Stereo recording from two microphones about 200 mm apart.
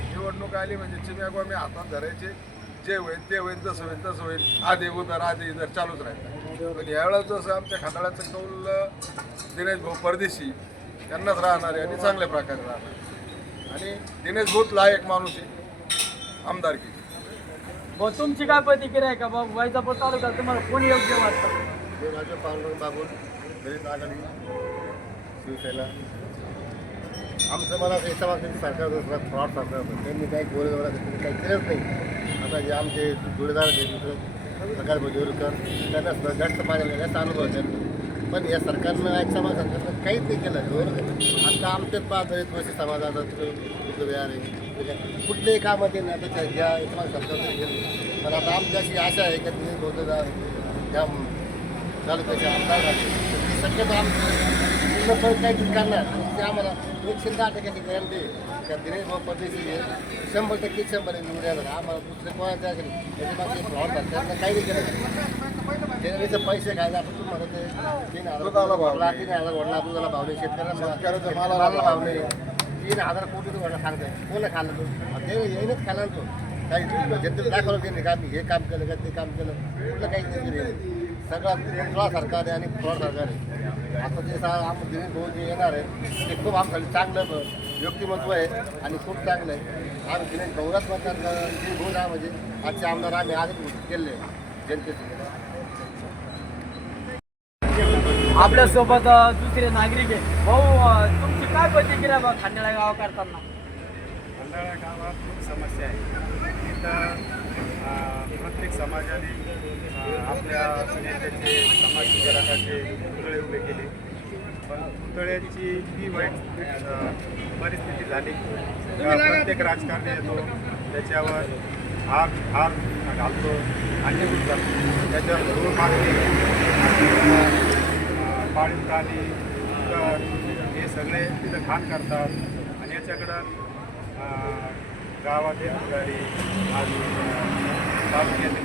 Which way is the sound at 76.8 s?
5° right (ahead or behind).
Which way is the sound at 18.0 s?
5° left (ahead or behind).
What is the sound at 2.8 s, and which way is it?
A man's voice, centre (ahead or behind).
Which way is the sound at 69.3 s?
5° right (ahead or behind).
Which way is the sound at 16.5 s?
Centre (ahead or behind).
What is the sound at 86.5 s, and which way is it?
Speech, centre (ahead or behind).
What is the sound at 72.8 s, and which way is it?
Speech, 5° right (ahead or behind).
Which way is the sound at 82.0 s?
Centre (ahead or behind).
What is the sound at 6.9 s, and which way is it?
A man's voice, 5° left (ahead or behind).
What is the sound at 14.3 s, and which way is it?
A man's voice, centre (ahead or behind).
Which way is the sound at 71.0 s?
20° left (ahead or behind).